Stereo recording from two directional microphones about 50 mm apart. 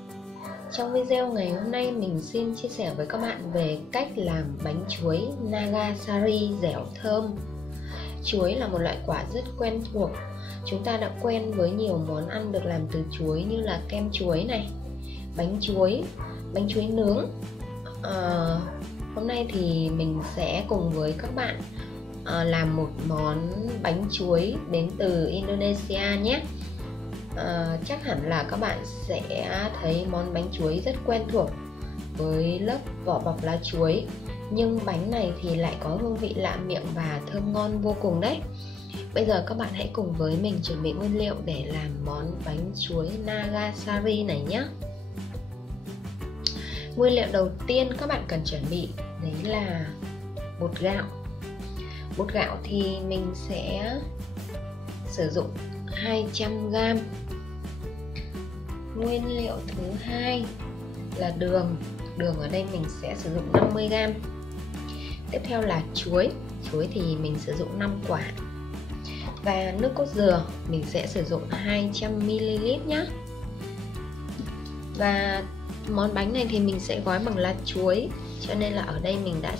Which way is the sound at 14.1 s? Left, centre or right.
Right.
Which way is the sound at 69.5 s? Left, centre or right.
Centre.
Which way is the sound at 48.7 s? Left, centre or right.
Right.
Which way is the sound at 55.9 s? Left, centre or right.
Centre.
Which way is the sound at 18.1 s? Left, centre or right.
Centre.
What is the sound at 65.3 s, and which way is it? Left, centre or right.
Speech, centre.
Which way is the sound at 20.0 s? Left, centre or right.
Right.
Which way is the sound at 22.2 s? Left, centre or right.
Centre.